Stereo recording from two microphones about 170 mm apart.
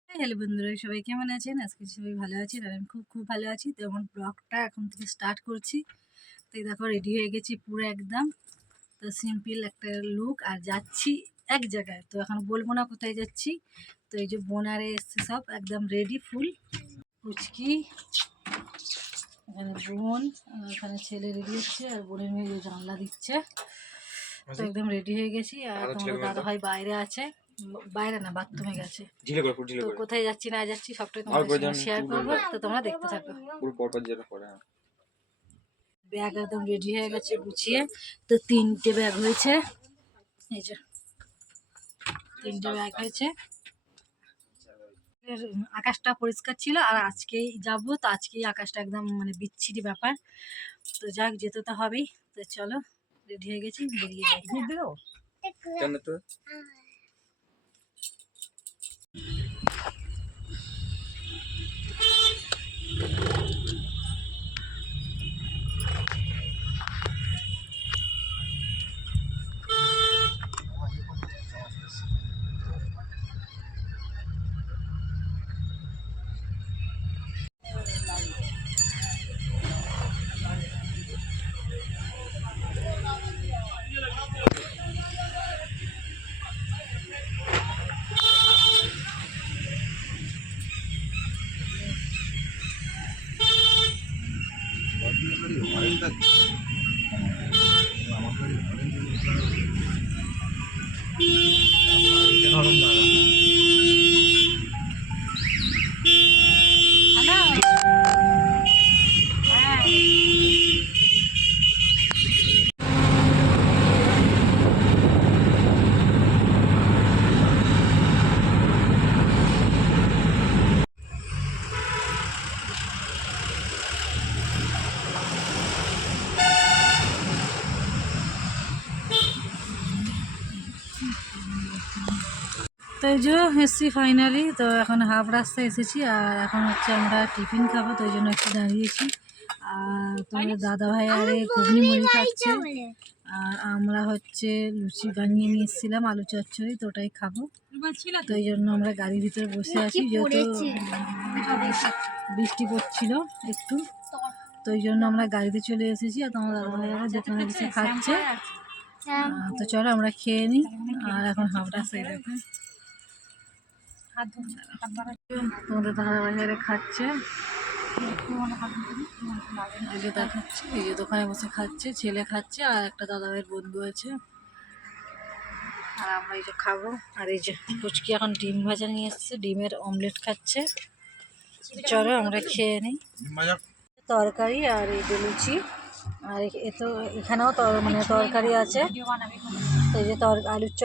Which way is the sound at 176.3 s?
10° left (ahead or behind).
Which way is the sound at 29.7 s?
Centre (ahead or behind).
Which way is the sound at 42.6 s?
5° right (ahead or behind).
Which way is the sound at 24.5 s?
10° right (ahead or behind).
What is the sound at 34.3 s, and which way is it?
Speech, 60° left (ahead or behind).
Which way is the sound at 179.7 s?
15° right (ahead or behind).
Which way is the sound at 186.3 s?
5° left (ahead or behind).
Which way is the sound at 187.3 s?
5° right (ahead or behind).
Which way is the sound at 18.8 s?
20° right (ahead or behind).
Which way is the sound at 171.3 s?
25° right (ahead or behind).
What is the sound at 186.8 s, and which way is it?
Speech, 15° right (ahead or behind).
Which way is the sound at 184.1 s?
5° right (ahead or behind).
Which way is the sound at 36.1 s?
5° right (ahead or behind).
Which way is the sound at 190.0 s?
Centre (ahead or behind).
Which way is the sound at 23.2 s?
20° right (ahead or behind).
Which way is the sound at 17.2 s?
15° right (ahead or behind).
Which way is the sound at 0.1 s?
5° left (ahead or behind).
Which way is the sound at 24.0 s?
10° right (ahead or behind).